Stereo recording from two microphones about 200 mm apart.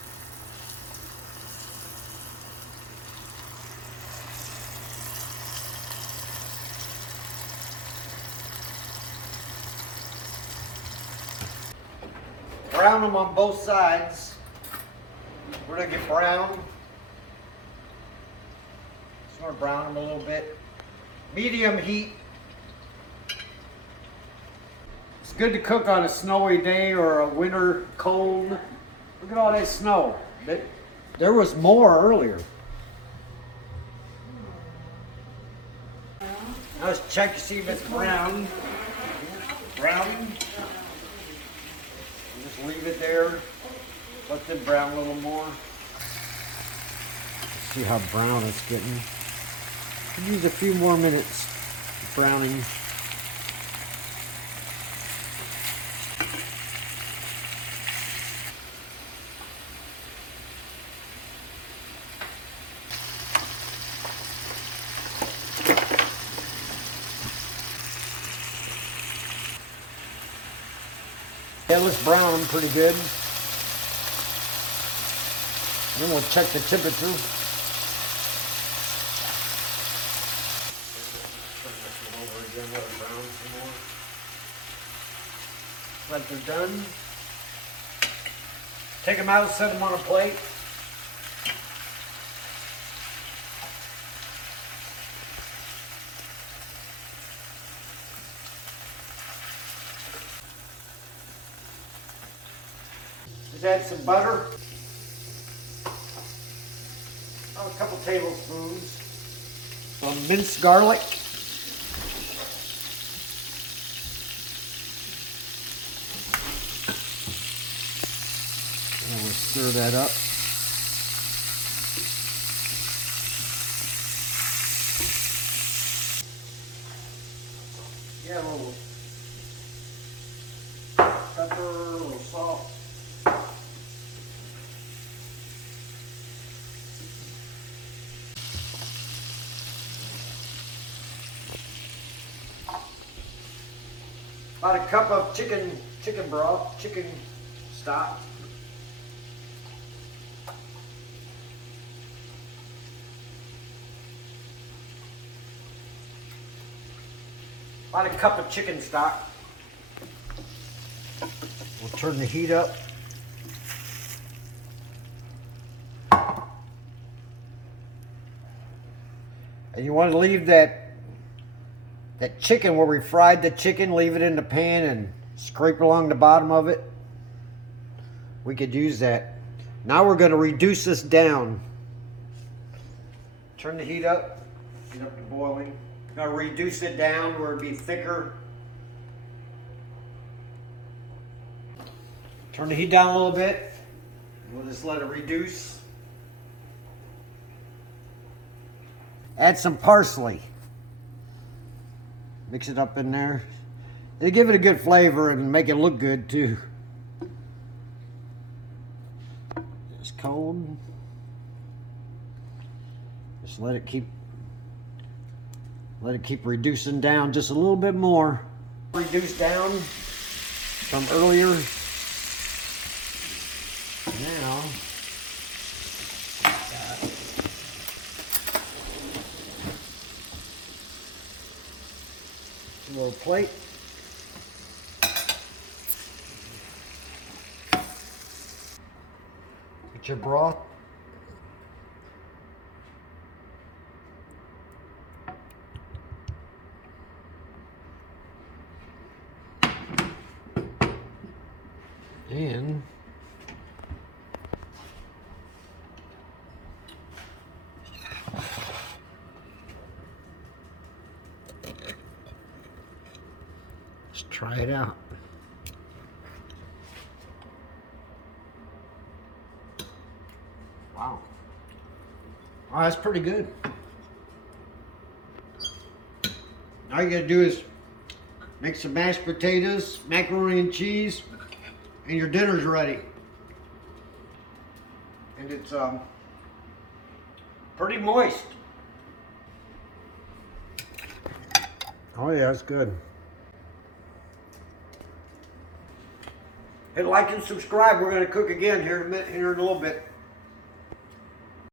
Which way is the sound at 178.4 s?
15° right (ahead or behind).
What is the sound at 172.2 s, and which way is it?
Speech, 20° right (ahead or behind).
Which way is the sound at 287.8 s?
10° right (ahead or behind).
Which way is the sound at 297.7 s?
10° right (ahead or behind).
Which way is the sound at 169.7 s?
20° right (ahead or behind).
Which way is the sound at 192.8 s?
30° right (ahead or behind).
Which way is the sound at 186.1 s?
10° right (ahead or behind).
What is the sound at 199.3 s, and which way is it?
A man's voice, 20° right (ahead or behind).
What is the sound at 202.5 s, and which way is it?
A man's voice, 20° right (ahead or behind).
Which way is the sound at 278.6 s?
5° left (ahead or behind).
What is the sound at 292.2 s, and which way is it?
A man's voice, 15° right (ahead or behind).